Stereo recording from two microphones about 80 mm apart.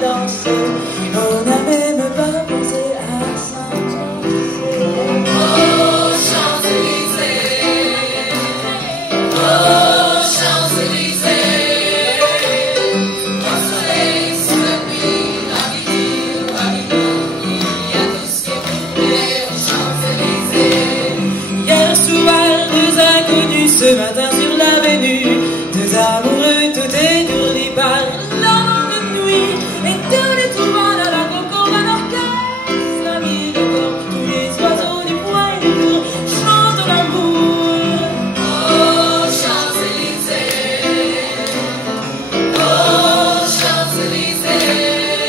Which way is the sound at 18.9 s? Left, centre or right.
Centre.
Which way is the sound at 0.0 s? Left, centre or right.
Centre.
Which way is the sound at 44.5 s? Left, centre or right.
Centre.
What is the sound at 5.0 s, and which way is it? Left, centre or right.
Music, centre.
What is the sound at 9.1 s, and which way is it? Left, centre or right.
Music, left.